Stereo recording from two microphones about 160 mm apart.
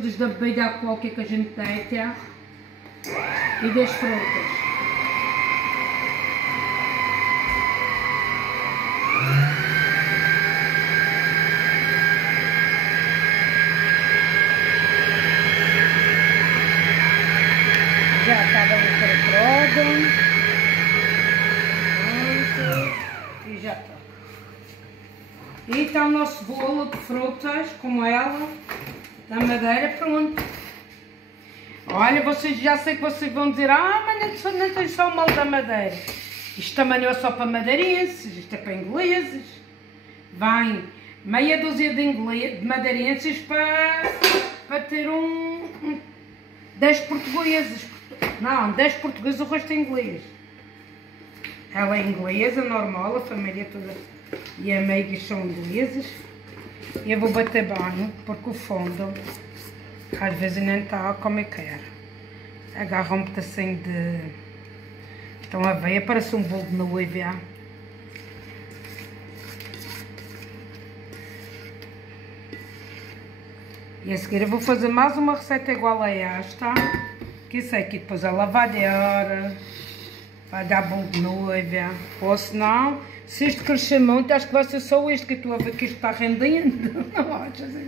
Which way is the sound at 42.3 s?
20° left (ahead or behind).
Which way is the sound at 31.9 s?
Centre (ahead or behind).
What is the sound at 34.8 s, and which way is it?
A woman's voice, centre (ahead or behind).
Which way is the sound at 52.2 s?
20° left (ahead or behind).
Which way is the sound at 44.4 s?
20° left (ahead or behind).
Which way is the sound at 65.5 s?
20° right (ahead or behind).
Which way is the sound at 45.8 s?
10° left (ahead or behind).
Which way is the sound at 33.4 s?
15° left (ahead or behind).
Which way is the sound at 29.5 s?
Centre (ahead or behind).